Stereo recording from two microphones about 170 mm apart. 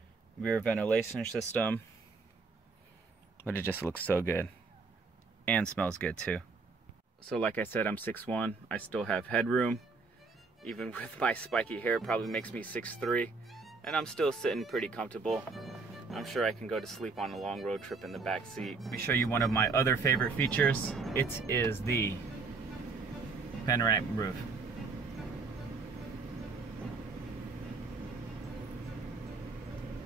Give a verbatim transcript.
rear ventilation system. But it just looks so good. And smells good too. So like I said, I'm six one. I still have headroom. Even with my spiky hair, probably makes me six three. And I'm still sitting pretty comfortable. I'm sure I can go to sleep on a long road trip in the back seat. Let me show you one of my other favorite features. It is the panoramic roof.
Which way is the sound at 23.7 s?
20° left (ahead or behind).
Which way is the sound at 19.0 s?
15° left (ahead or behind).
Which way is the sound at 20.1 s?
5° left (ahead or behind).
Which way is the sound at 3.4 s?
10° left (ahead or behind).